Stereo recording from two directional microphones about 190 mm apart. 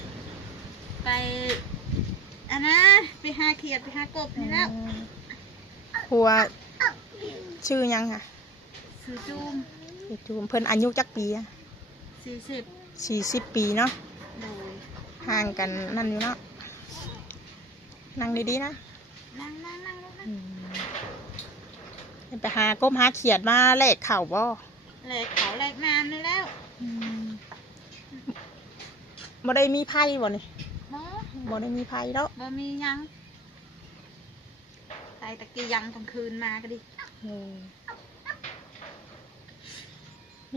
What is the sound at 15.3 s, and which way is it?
A child's voice, 20° left (ahead or behind).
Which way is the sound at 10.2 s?
15° left (ahead or behind).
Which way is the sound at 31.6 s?
20° left (ahead or behind).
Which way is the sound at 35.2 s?
25° left (ahead or behind).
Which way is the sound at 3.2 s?
30° left (ahead or behind).